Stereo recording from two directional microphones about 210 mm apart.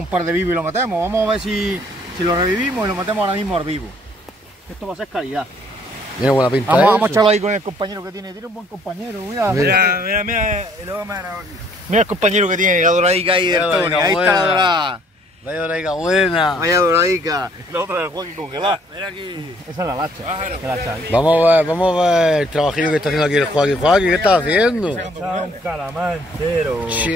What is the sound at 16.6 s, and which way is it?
Speech, 15° right (ahead or behind).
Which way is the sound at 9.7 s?
45° right (ahead or behind).